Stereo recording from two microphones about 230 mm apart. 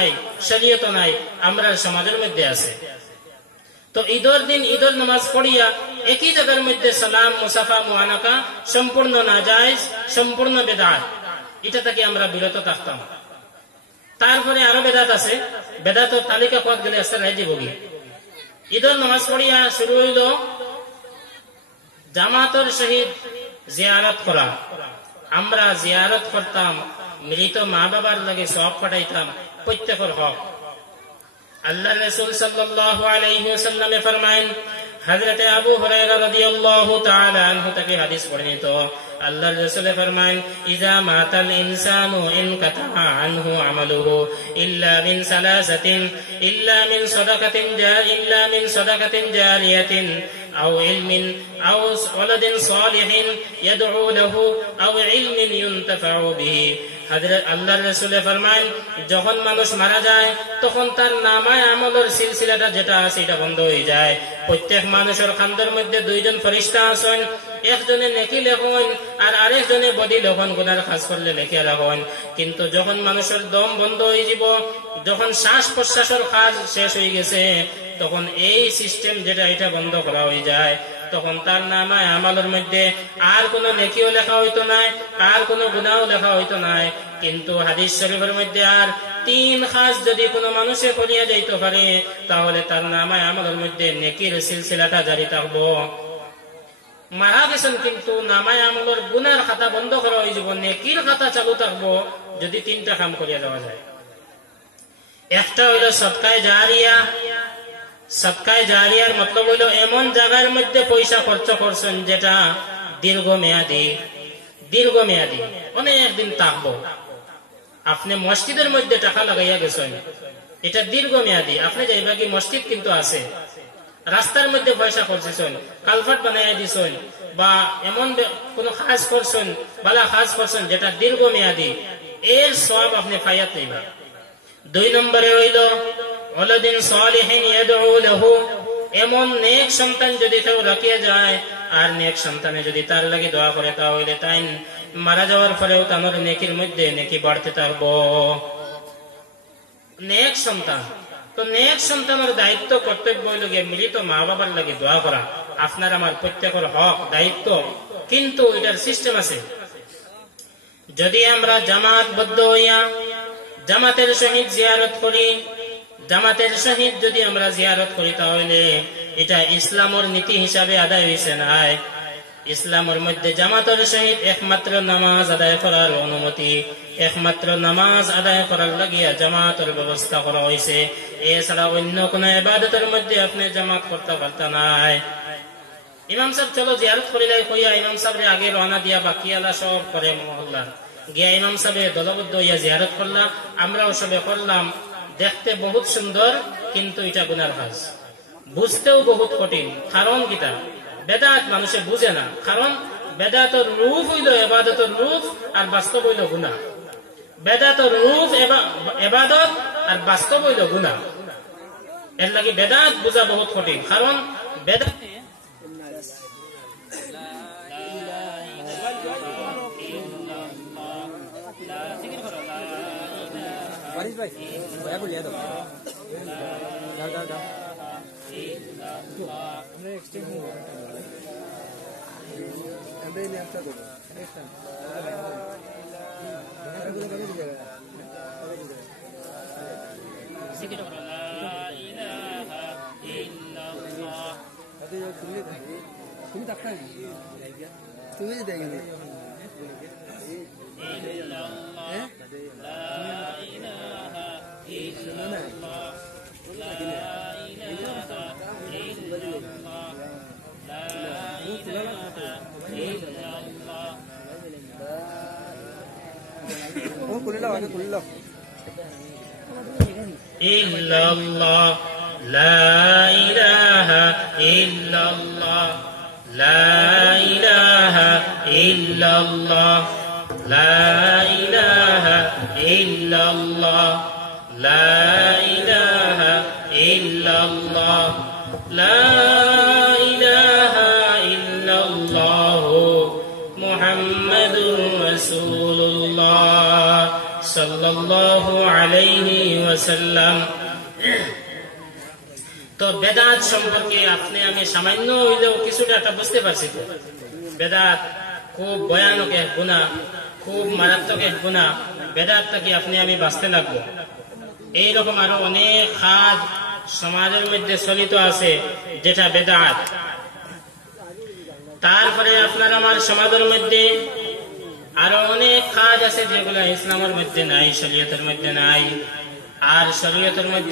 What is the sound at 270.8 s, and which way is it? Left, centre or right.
Mantra, left.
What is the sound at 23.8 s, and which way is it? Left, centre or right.
A man's voice, left.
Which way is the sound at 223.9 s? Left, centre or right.
Centre.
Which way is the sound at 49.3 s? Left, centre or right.
Left.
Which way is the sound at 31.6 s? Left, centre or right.
Left.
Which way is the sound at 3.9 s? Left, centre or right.
Left.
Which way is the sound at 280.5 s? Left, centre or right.
Left.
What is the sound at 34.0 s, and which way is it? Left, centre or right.
A man's voice, left.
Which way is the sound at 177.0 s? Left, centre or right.
Left.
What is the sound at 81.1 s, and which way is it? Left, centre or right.
A man's voice, left.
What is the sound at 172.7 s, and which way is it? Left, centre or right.
A man's voice, left.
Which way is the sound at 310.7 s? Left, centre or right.
Left.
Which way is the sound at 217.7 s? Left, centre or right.
Centre.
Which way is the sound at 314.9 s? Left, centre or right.
Left.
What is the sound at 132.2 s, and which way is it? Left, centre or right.
A man's voice, left.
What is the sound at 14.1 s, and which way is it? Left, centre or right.
A man's voice, left.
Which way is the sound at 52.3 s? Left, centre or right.
Left.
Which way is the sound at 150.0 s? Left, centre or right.
Left.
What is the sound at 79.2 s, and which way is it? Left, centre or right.
A man's voice, left.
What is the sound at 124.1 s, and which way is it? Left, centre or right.
A man's voice, left.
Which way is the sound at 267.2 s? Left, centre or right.
Centre.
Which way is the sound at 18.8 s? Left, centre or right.
Left.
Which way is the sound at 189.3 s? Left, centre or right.
Left.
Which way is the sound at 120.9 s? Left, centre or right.
Left.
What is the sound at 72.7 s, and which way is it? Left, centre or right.
A man's voice, left.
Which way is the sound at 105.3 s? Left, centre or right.
Left.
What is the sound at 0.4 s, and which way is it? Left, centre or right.
A man's voice, left.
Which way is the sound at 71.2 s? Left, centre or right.
Left.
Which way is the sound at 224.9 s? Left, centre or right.
Centre.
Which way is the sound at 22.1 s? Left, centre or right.
Left.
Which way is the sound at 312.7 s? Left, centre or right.
Left.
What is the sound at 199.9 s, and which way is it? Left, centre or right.
A man's voice, left.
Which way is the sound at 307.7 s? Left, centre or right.
Left.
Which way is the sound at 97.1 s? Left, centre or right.
Left.